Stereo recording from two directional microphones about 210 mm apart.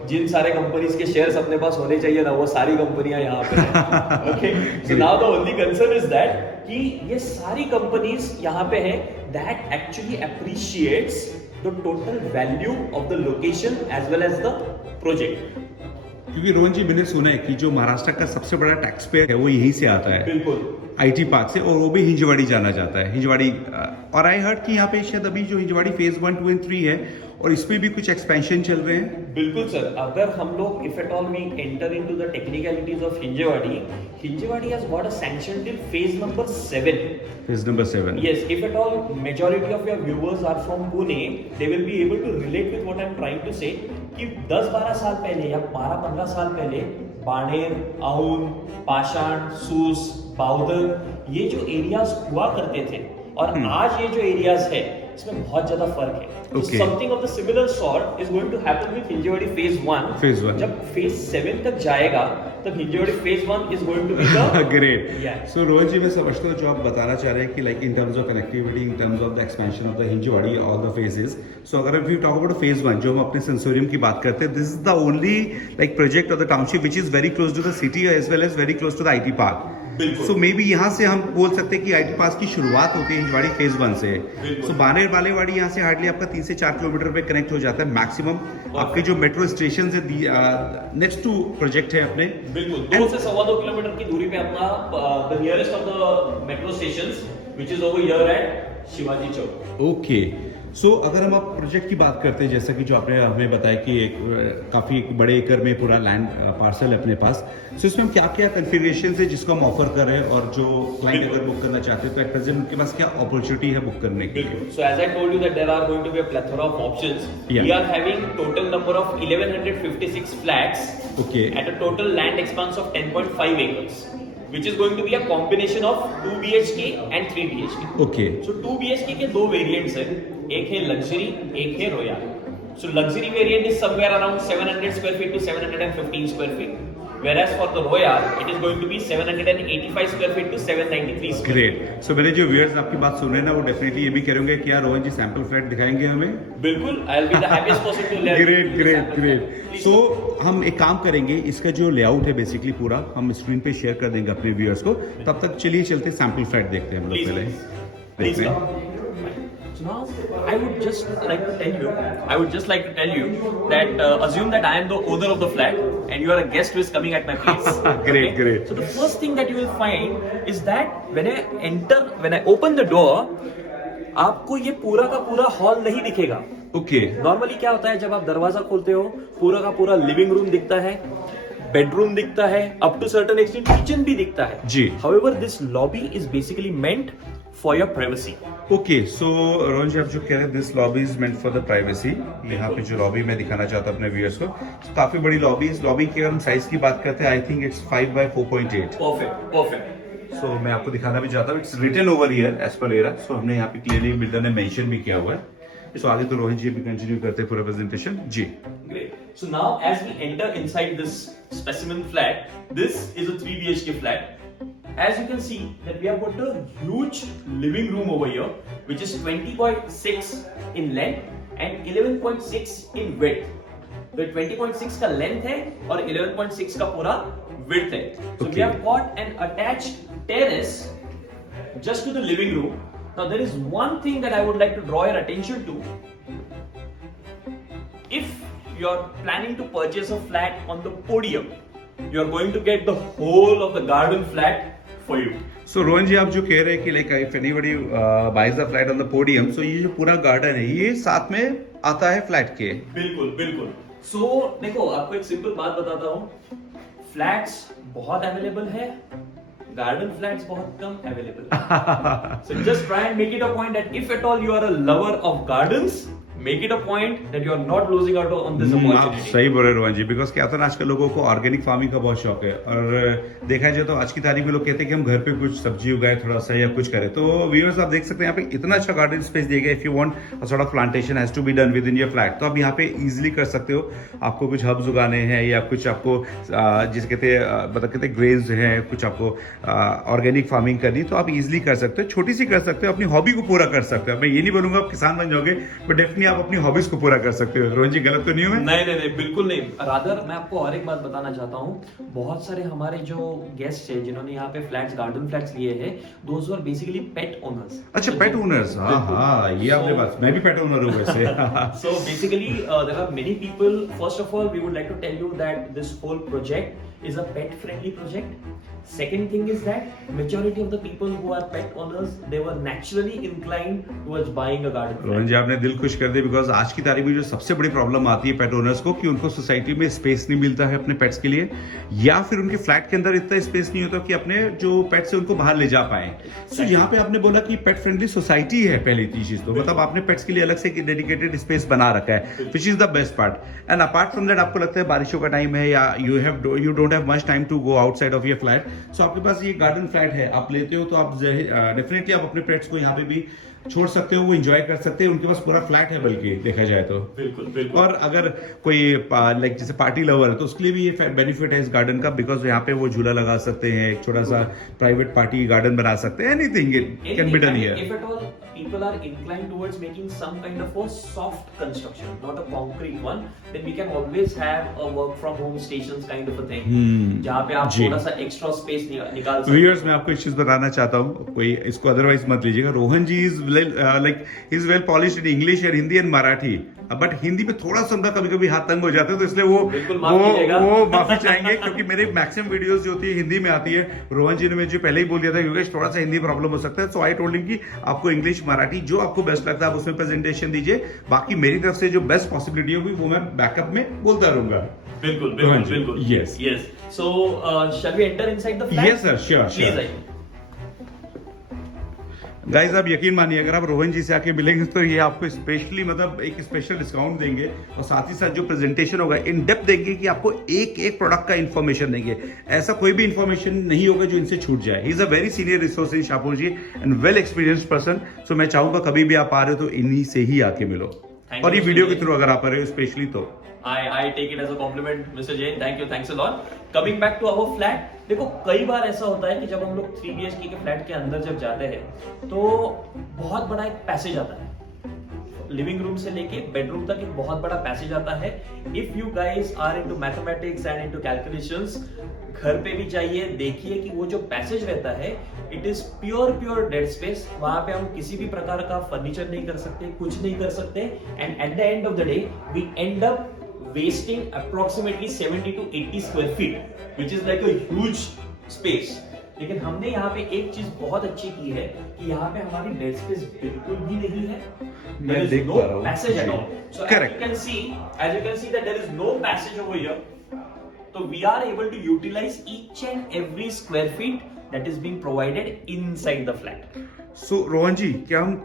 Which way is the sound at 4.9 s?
Centre (ahead or behind).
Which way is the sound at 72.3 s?
25° left (ahead or behind).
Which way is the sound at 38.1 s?
Centre (ahead or behind).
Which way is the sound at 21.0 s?
20° left (ahead or behind).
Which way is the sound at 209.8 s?
Centre (ahead or behind).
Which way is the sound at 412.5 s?
15° left (ahead or behind).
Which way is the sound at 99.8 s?
20° left (ahead or behind).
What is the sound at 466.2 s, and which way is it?
Speech, 35° right (ahead or behind).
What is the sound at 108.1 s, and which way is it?
A man's voice, 25° left (ahead or behind).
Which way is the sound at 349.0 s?
25° left (ahead or behind).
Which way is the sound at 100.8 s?
35° left (ahead or behind).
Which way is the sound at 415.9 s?
20° left (ahead or behind).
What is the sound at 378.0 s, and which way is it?
Speech, centre (ahead or behind).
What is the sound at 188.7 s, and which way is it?
Speech, 20° left (ahead or behind).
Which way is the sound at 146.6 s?
Centre (ahead or behind).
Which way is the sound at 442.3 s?
Centre (ahead or behind).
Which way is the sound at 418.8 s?
10° left (ahead or behind).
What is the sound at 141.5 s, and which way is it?
A man's voice, 20° left (ahead or behind).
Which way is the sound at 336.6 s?
30° left (ahead or behind).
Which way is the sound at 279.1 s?
10° left (ahead or behind).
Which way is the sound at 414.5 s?
15° left (ahead or behind).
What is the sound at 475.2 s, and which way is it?
Speech, centre (ahead or behind).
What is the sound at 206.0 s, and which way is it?
Speech, 15° left (ahead or behind).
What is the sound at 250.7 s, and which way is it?
Speech, centre (ahead or behind).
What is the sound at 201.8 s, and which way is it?
Speech, centre (ahead or behind).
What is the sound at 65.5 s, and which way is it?
A man's voice, 35° left (ahead or behind).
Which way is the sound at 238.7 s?
Centre (ahead or behind).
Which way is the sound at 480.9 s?
Centre (ahead or behind).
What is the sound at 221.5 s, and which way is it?
Speech, 10° left (ahead or behind).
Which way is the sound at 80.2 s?
15° left (ahead or behind).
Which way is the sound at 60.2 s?
20° left (ahead or behind).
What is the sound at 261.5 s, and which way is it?
A man's voice, 10° left (ahead or behind).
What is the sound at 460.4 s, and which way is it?
Speech, 35° right (ahead or behind).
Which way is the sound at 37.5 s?
20° left (ahead or behind).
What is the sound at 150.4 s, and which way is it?
A man's voice, 25° left (ahead or behind).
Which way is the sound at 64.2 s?
20° left (ahead or behind).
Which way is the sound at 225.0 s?
Centre (ahead or behind).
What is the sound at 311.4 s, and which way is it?
Speech, 15° left (ahead or behind).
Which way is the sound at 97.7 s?
Centre (ahead or behind).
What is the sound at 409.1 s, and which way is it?
Speech, 25° left (ahead or behind).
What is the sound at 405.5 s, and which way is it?
A man's voice, 30° left (ahead or behind).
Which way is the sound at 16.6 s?
35° left (ahead or behind).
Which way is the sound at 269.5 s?
15° left (ahead or behind).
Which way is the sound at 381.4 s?
25° left (ahead or behind).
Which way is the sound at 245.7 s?
15° left (ahead or behind).